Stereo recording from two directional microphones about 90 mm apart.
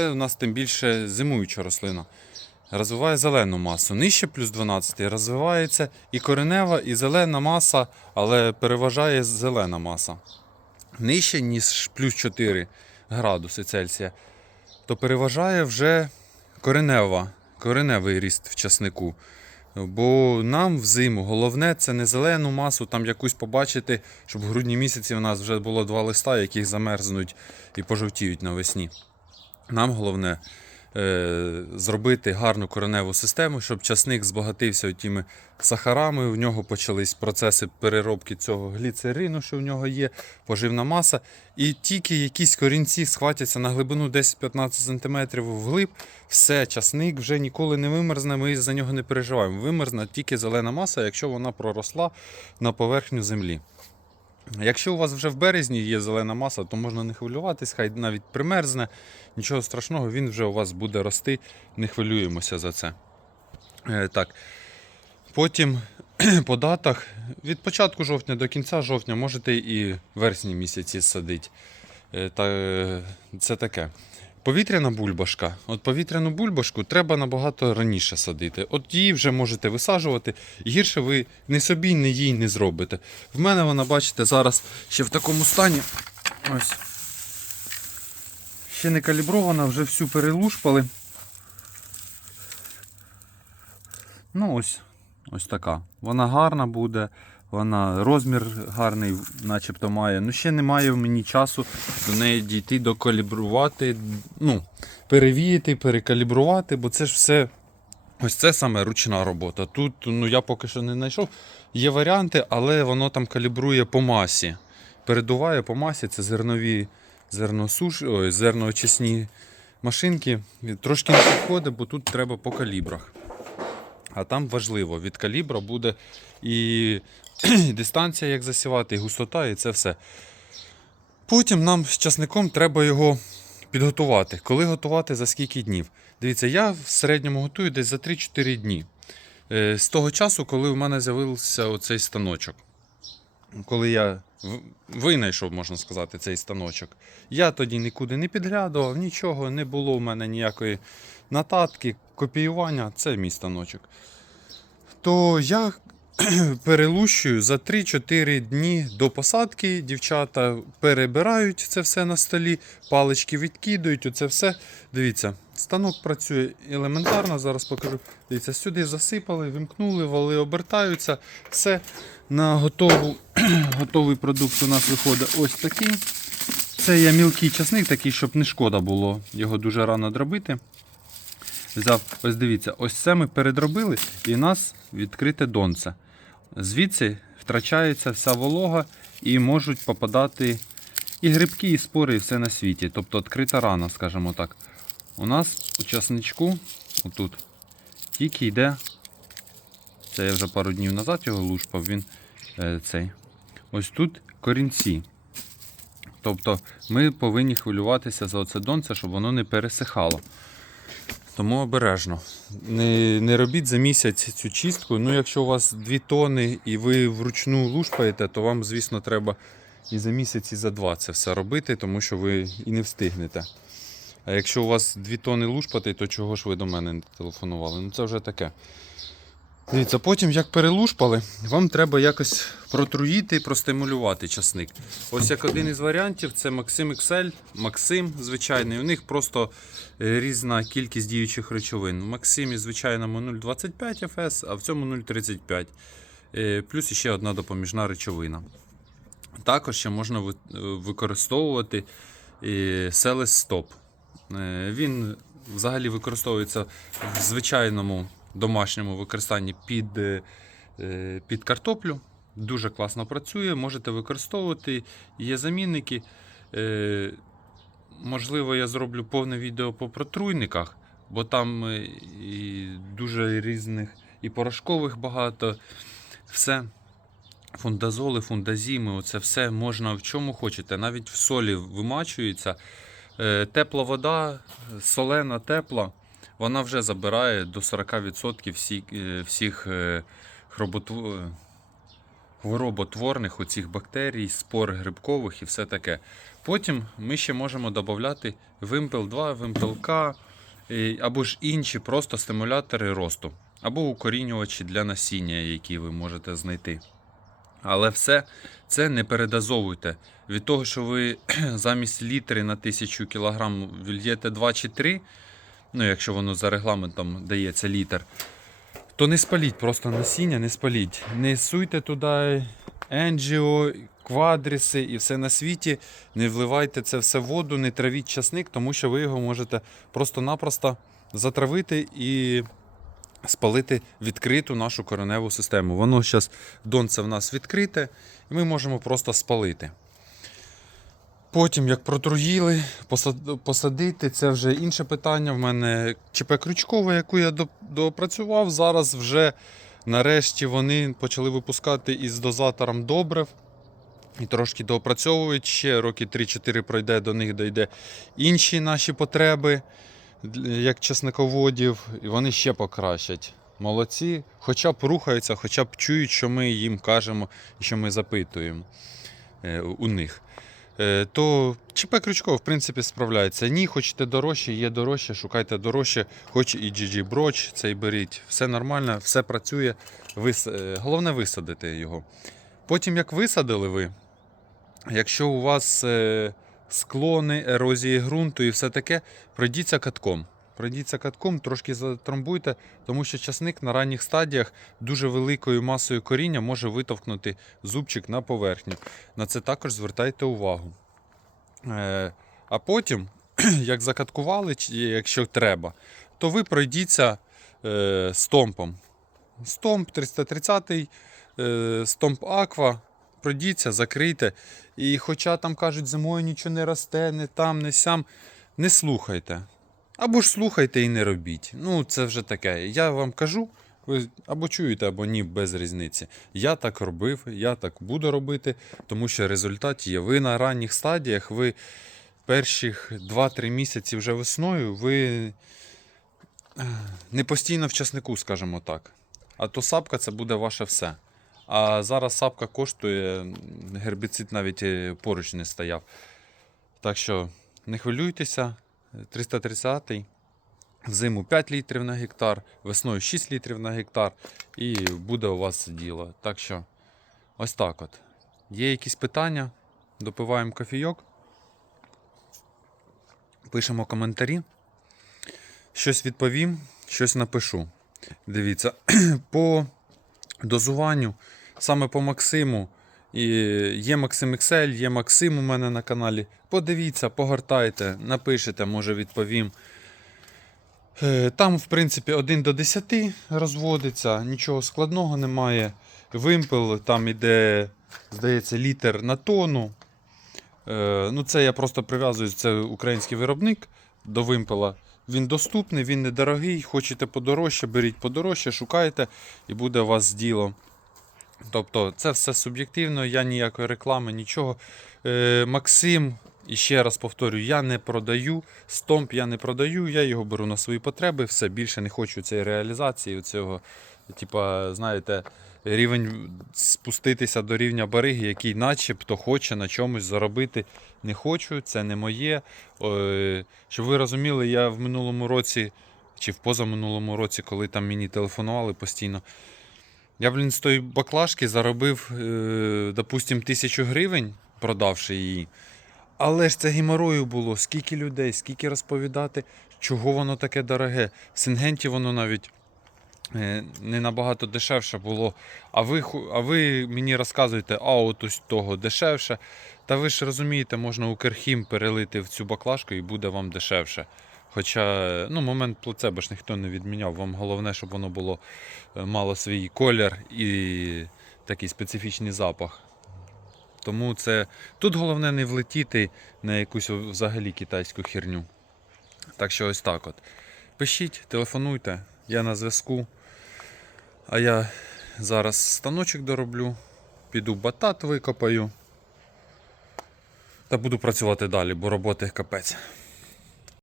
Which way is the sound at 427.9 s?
50° left (ahead or behind).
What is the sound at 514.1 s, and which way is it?
Speech, 20° left (ahead or behind).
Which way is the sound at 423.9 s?
30° left (ahead or behind).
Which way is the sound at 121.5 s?
50° left (ahead or behind).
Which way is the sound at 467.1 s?
25° left (ahead or behind).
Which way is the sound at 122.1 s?
20° left (ahead or behind).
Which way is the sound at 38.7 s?
25° left (ahead or behind).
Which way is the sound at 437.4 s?
10° left (ahead or behind).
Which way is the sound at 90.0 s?
15° right (ahead or behind).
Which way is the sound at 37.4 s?
20° left (ahead or behind).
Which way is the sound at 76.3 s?
15° left (ahead or behind).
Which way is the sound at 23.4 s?
20° left (ahead or behind).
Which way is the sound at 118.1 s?
20° left (ahead or behind).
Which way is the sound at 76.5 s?
30° left (ahead or behind).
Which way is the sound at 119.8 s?
40° left (ahead or behind).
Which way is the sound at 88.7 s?
5° right (ahead or behind).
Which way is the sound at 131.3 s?
15° left (ahead or behind).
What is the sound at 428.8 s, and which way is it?
Speech, 20° left (ahead or behind).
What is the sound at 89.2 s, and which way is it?
Speech, 5° right (ahead or behind).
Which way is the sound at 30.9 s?
15° left (ahead or behind).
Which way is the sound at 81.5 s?
35° left (ahead or behind).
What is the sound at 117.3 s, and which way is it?
Speech, 35° left (ahead or behind).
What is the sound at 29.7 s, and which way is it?
Speech, 10° left (ahead or behind).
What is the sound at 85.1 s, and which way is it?
Speech, 20° left (ahead or behind).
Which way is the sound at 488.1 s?
45° left (ahead or behind).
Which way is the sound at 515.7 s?
15° left (ahead or behind).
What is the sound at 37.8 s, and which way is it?
Speech, 5° left (ahead or behind).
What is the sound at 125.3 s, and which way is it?
Speech, 25° left (ahead or behind).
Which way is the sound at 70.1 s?
30° left (ahead or behind).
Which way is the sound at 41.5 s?
15° left (ahead or behind).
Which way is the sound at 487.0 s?
20° left (ahead or behind).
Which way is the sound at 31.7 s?
35° left (ahead or behind).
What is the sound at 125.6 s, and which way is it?
Speech, 40° left (ahead or behind).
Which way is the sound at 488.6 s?
25° left (ahead or behind).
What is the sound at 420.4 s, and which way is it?
Speech, 10° left (ahead or behind).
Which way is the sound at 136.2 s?
20° left (ahead or behind).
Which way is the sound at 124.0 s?
25° left (ahead or behind).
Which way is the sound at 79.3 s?
40° left (ahead or behind).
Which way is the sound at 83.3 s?
65° left (ahead or behind).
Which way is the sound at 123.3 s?
15° right (ahead or behind).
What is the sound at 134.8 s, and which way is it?
Speech, 40° left (ahead or behind).